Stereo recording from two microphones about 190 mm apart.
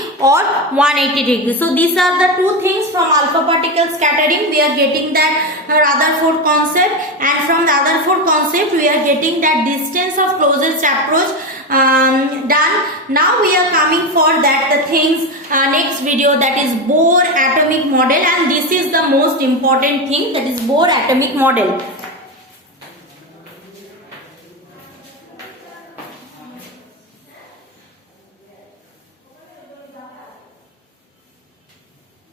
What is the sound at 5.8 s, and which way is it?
A woman's voice, 45° right (ahead or behind).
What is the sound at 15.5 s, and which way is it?
A woman's voice, 45° right (ahead or behind).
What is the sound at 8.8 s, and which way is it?
A woman's voice, 45° right (ahead or behind).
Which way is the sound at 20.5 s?
20° right (ahead or behind).